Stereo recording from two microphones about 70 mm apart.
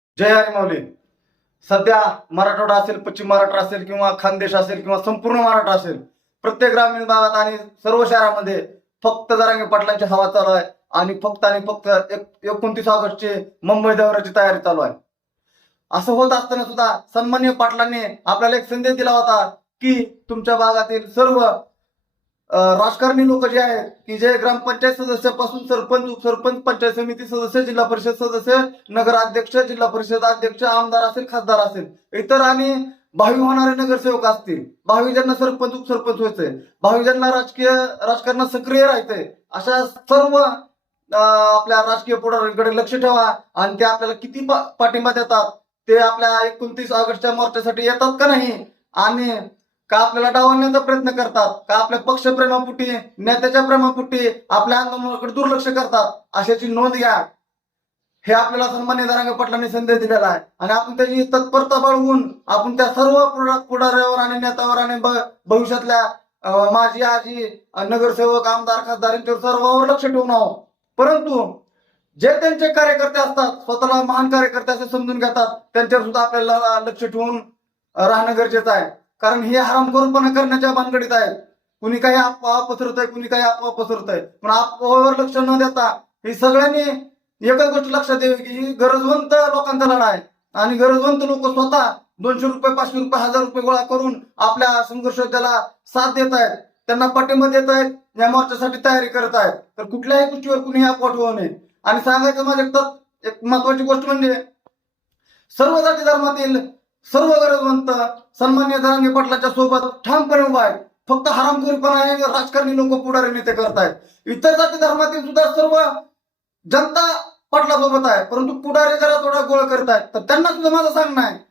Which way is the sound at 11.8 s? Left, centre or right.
Left.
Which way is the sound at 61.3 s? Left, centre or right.
Left.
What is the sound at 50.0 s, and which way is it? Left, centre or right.
A man's voice, left.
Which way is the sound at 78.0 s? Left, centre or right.
Left.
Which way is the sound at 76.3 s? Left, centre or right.
Left.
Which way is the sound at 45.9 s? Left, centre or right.
Left.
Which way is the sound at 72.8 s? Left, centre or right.
Left.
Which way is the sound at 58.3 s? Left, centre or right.
Left.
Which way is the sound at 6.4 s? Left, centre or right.
Left.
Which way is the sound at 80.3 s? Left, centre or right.
Left.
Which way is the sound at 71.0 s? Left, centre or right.
Left.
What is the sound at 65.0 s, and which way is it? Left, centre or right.
Speech, left.